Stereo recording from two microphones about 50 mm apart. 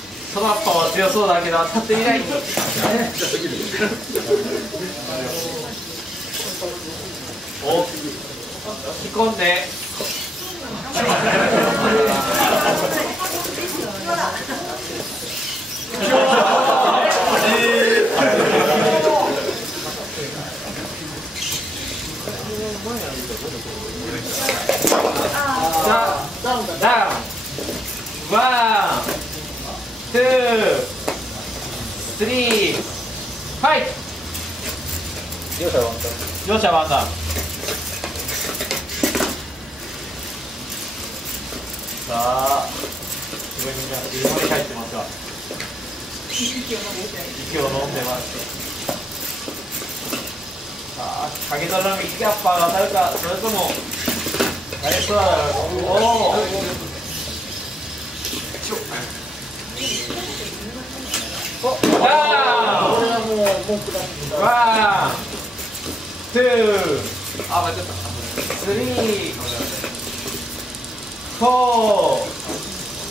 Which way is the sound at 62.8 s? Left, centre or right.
Centre.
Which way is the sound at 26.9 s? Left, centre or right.
Centre.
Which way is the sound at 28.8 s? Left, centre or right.
Centre.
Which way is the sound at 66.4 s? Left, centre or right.
Centre.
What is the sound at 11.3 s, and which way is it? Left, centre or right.
Speech, centre.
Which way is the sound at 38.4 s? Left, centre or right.
Centre.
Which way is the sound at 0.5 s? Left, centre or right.
Centre.